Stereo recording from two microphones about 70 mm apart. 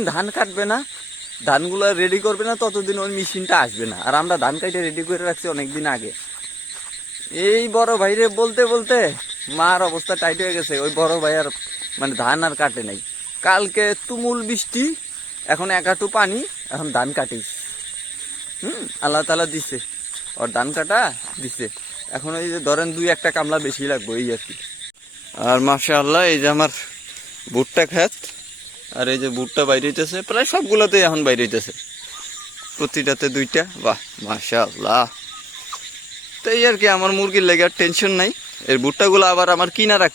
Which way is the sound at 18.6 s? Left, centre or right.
Left.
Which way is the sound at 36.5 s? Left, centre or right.
Left.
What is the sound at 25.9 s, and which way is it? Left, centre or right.
Speech, centre.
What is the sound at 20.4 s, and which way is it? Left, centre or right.
Speech, left.